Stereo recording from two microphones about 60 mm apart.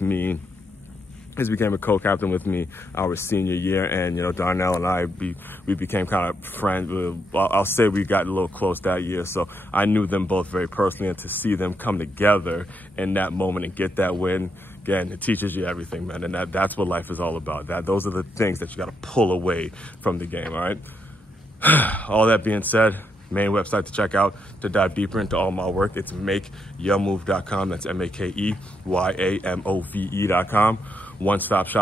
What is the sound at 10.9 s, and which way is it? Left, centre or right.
Speech, left.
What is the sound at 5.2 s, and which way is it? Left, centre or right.
Speech, left.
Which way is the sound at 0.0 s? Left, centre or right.
Left.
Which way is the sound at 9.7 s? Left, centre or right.
Left.